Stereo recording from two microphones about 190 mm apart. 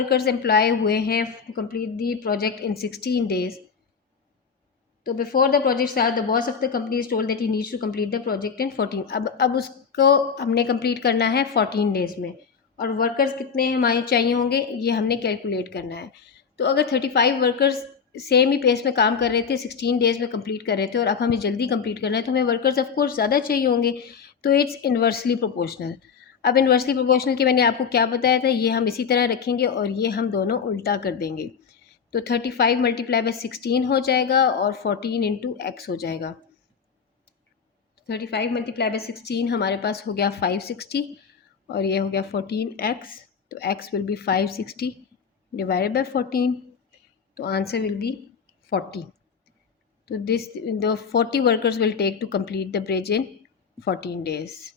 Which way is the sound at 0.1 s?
55° left (ahead or behind).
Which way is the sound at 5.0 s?
50° left (ahead or behind).